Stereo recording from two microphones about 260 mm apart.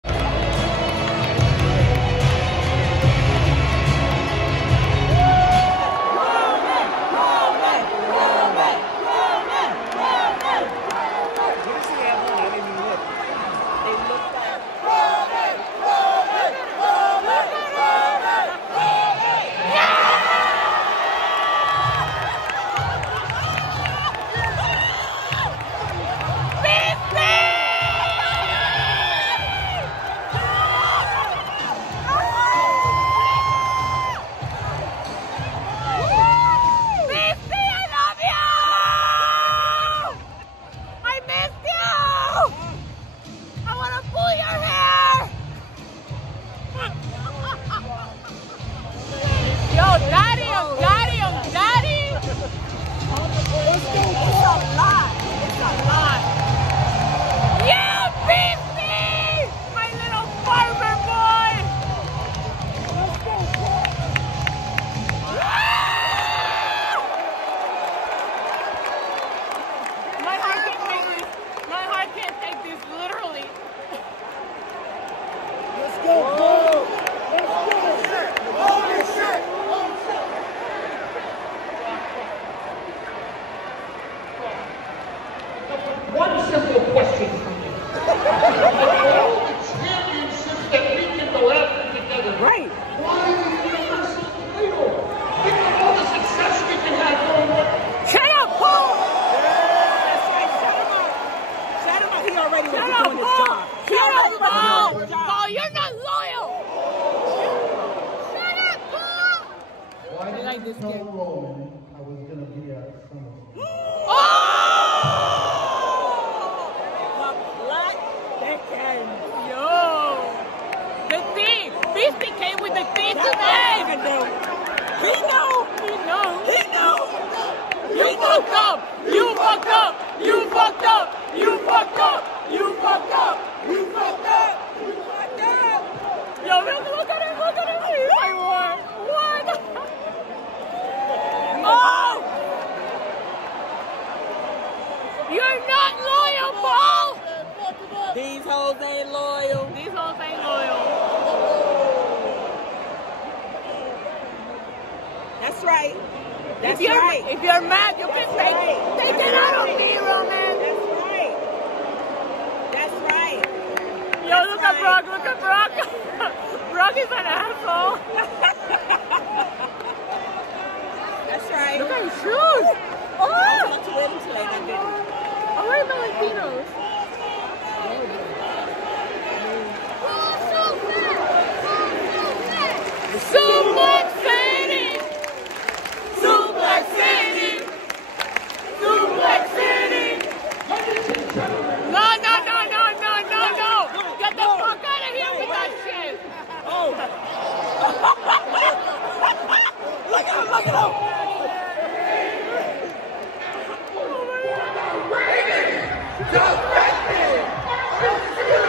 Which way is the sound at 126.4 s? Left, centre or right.
Left.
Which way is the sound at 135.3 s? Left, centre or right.
Left.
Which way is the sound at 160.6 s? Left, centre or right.
Left.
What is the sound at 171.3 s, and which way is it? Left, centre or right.
Chatter, left.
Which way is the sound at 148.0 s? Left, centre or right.
Left.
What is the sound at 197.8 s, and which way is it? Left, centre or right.
Snicker, left.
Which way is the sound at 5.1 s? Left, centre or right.
Centre.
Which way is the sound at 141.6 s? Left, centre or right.
Centre.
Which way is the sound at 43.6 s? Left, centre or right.
Centre.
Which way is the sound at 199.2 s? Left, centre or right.
Left.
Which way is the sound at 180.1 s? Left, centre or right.
Centre.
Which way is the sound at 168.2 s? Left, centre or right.
Left.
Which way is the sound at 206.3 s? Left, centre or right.
Right.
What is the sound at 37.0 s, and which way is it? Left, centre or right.
Music, centre.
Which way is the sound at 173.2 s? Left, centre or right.
Centre.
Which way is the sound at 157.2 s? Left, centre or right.
Centre.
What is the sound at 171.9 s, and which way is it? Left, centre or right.
Speech, centre.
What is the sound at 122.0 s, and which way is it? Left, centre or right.
Speech, centre.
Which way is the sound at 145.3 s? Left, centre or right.
Centre.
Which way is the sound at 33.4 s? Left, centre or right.
Centre.